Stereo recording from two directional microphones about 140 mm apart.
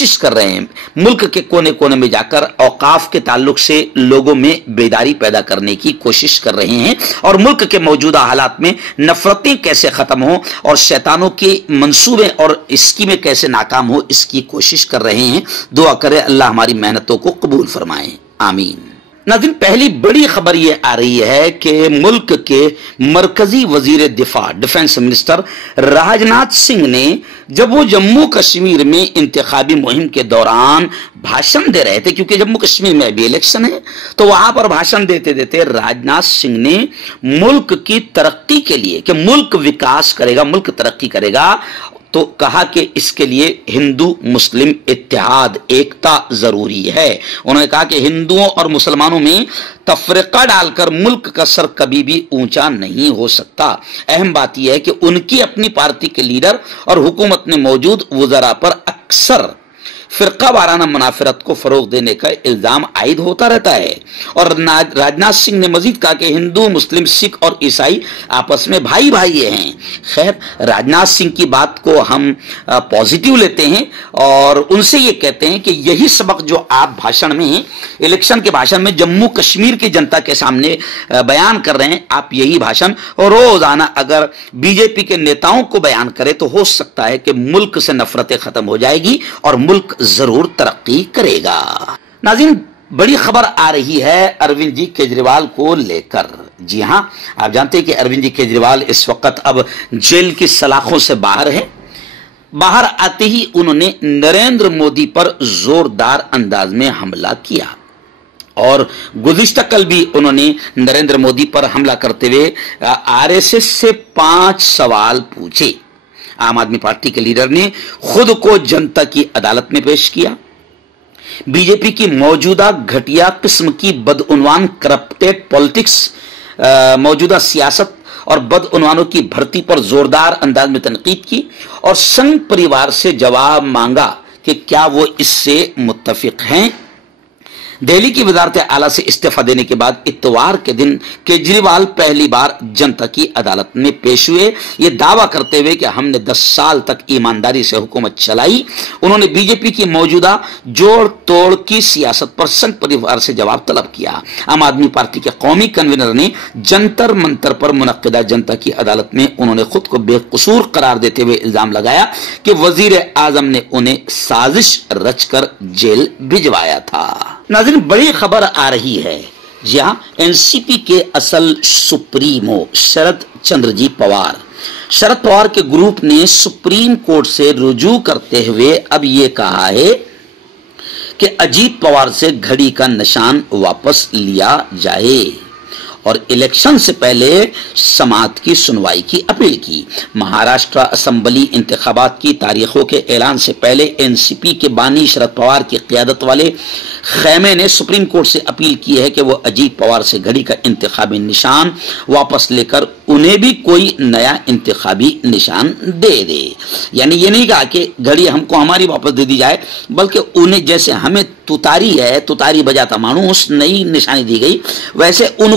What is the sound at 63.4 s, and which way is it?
A man's voice, 30° right (ahead or behind).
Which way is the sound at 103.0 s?
35° right (ahead or behind).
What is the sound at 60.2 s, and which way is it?
A man's voice, 25° right (ahead or behind).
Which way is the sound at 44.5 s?
15° right (ahead or behind).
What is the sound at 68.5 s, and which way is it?
A man's voice, 20° right (ahead or behind).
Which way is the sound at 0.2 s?
25° right (ahead or behind).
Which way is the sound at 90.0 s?
10° right (ahead or behind).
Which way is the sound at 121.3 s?
30° right (ahead or behind).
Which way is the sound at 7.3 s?
10° right (ahead or behind).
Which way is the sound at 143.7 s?
25° right (ahead or behind).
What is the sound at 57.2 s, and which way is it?
A man's voice, 15° right (ahead or behind).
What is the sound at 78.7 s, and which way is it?
Speech, 25° right (ahead or behind).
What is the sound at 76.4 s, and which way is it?
A man's voice, 35° right (ahead or behind).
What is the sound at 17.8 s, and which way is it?
Speech, 20° right (ahead or behind).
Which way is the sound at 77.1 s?
15° right (ahead or behind).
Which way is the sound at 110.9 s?
60° right (ahead or behind).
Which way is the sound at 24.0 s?
45° right (ahead or behind).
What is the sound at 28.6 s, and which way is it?
Speech, 30° right (ahead or behind).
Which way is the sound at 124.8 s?
30° right (ahead or behind).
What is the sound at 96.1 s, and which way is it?
A man's voice, 30° right (ahead or behind).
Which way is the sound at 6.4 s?
30° right (ahead or behind).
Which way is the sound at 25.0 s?
25° right (ahead or behind).